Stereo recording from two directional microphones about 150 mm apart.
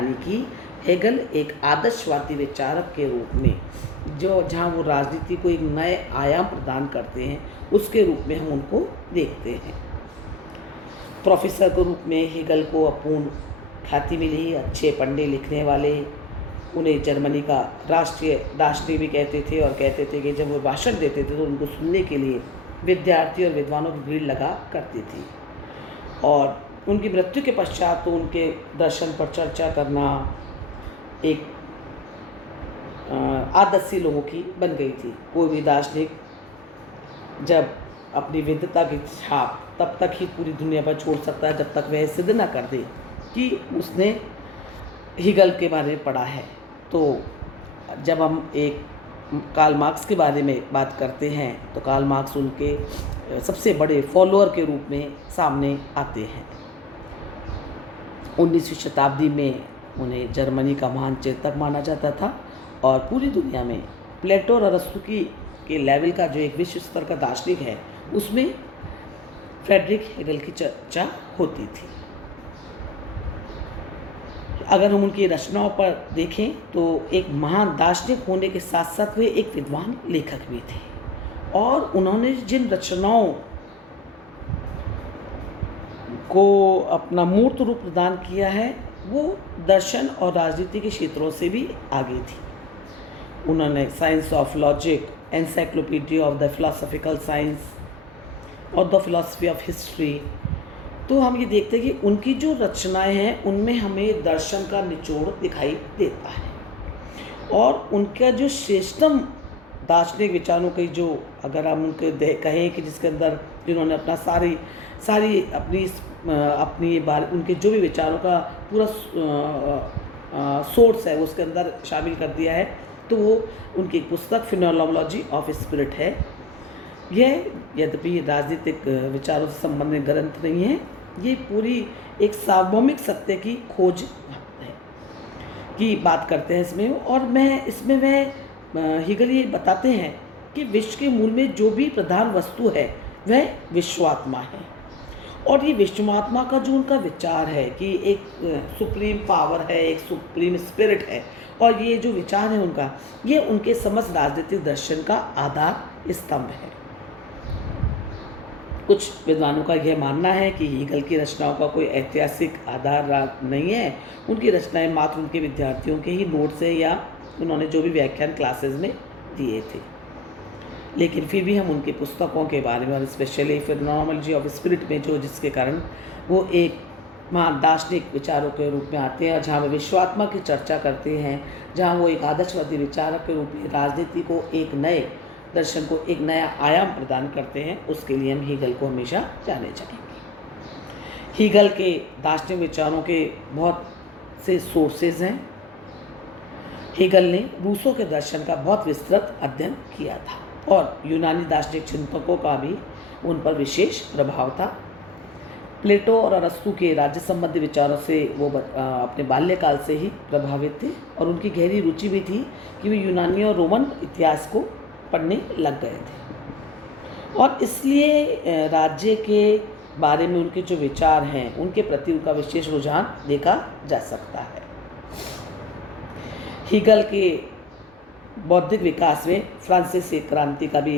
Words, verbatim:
यानी कि हेगल एक आदर्शवादी विचारक के रूप में जो जहाँ वो राजनीति को एक नए आयाम प्रदान करते हैं उसके रूप में हम उनको देखते हैं। प्रोफेसर के रूप में हेगल को अपूर्ण ख्याति मिली, अच्छे पढ़ने लिखने वाले, उन्हें जर्मनी का राष्ट्रीय राष्ट्रीय भी कहते थे और कहते थे कि जब वो भाषण देते थे तो उनको सुनने के लिए विद्यार्थी और विद्वानों की भीड़ लगा करती थी। और उनकी मृत्यु के पश्चात तो उनके दर्शन पर चर्चा करना एक आदत सी लोगों की बन गई थी। कोई भी दार्शनिक जब अपनी विद्वता की छाप तब तक ही पूरी दुनिया पर छोड़ सकता है जब तक वह सिद्ध न कर दे कि उसने हेगल के बारे में पढ़ा है। तो जब हम एक कार्ल मार्क्स के बारे में बात करते हैं तो कार्ल मार्क्स उनके सबसे बड़े फॉलोअर के रूप में सामने आते हैं। उन्नीसवीं शताब्दी में उन्हें जर्मनी का महान चिंतक माना जाता था और पूरी दुनिया में प्लेटो और अरस्तु की के लेवल का जो एक विश्व स्तर का दार्शनिक है उसमें फ्रेडरिक हेगल की चर्चा होती थी। अगर हम उनकी रचनाओं पर देखें तो एक महान दार्शनिक होने के साथ साथ वे एक विद्वान लेखक भी थे और उन्होंने जिन रचनाओं को अपना मूर्त रूप प्रदान किया है वो दर्शन और राजनीति के क्षेत्रों से भी आगे थी। उन्होंने science of logic, encyclopedia of the philosophical science और द फिलॉसफी ऑफ हिस्ट्री, तो हम ये देखते हैं कि उनकी जो रचनाएं हैं उनमें हमें दर्शन का निचोड़ दिखाई देता है। और उनका जो श्रेष्ठतम दार्शनिक विचारों की जो अगर हम उनके कहें कि जिसके अंदर जिन्होंने अपना सारी सारी अपनी अपनी बार उनके जो भी विचारों का पूरा सोर्स है उसके अंदर शामिल कर दिया है तो वो उनकी एक पुस्तक फिनोमेनोलॉजी ऑफ स्पिरिट है। यह यद्यपि राजनीतिक विचारों से संबंधित ग्रंथ नहीं है, ये पूरी एक सार्वभौमिक सत्य की खोज है की बात करते हैं इसमें। और मैं इसमें वह हेगल ये बताते हैं कि विश्व के मूल में जो भी प्रधान वस्तु है वह विश्वात्मा है और ये विश्वात्मा का जो उनका विचार है कि एक सुप्रीम पावर है, एक सुप्रीम स्पिरिट है और ये जो विचार है उनका ये उनके समस्त राजनीतिक दर्शन का आधार स्तंभ है। कुछ विद्वानों का यह मानना है कि हेगल की रचनाओं का कोई ऐतिहासिक आधार नहीं है, उनकी रचनाएं मात्र उनके विद्यार्थियों के ही नोट्स है या उन्होंने जो भी व्याख्यान क्लासेस में दिए थे। लेकिन फिर भी हम उनकी पुस्तकों के बारे में और स्पेशली फिनोमेनोलॉजी ऑफ स्पिरिट में जो जिसके कारण वो एक महान दार्शनिक विचारों के रूप में आते हैं और जहाँ वो विश्वात्मा की चर्चा करते हैं, जहाँ वो एक आदर्शवादी विचारक के रूप में राजनीति को एक नए दर्शन को एक नया आयाम प्रदान करते हैं, उसके लिए हम हेगल को हमेशा जाने चाहेंगे। हेगल के दार्शनिक विचारों के बहुत से सोर्सेज हैं। हेगल ने रूसों के दर्शन का बहुत विस्तृत अध्ययन किया था और यूनानी दार्शनिक चिंतकों का भी उन पर विशेष प्रभाव था। प्लेटो और अरस्तु के राज्य संबंधी विचारों से वो अपने बाल्यकाल से ही प्रभावित थे और उनकी गहरी रुचि भी थी कि वे यूनानी और रोमन इतिहास को पढ़ने लग गए थे और इसलिए राज्य के बारे में उनके जो विचार हैं उनके प्रति उनका विशेष रुझान देखा जा सकता है। हेगल के बौद्धिक विकास में फ्रांसीसी क्रांति का भी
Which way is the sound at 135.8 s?
45° left (ahead or behind).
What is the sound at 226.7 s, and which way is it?
Speech, 40° left (ahead or behind).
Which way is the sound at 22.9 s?
50° left (ahead or behind).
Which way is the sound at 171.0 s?
50° left (ahead or behind).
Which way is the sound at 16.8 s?
50° left (ahead or behind).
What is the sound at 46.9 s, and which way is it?
Speech, 40° left (ahead or behind).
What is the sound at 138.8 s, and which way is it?
Speech, 45° left (ahead or behind).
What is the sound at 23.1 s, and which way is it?
Speech, 50° left (ahead or behind).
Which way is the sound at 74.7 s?
40° left (ahead or behind).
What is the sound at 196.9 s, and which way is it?
A woman's voice, 45° left (ahead or behind).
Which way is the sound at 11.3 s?
50° left (ahead or behind).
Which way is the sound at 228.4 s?
40° left (ahead or behind).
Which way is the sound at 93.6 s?
45° left (ahead or behind).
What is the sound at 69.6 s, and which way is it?
Speech, 45° left (ahead or behind).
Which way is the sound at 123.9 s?
45° left (ahead or behind).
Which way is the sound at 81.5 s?
40° left (ahead or behind).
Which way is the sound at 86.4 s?
30° left (ahead or behind).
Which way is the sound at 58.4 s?
40° left (ahead or behind).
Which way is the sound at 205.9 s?
45° left (ahead or behind).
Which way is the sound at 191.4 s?
40° left (ahead or behind).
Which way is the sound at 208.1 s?
45° left (ahead or behind).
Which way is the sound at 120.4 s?
45° left (ahead or behind).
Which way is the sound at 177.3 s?
40° left (ahead or behind).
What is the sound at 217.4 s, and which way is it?
Speech, 40° left (ahead or behind).